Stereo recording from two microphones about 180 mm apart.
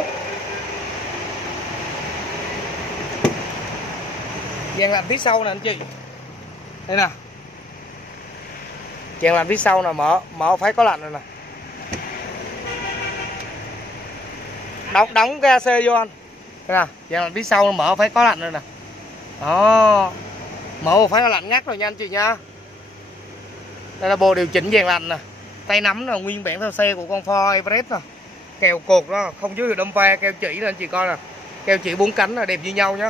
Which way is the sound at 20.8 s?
20° left (ahead or behind).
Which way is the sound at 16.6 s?
5° left (ahead or behind).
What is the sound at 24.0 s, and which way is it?
Speech, centre (ahead or behind).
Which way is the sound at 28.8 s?
Centre (ahead or behind).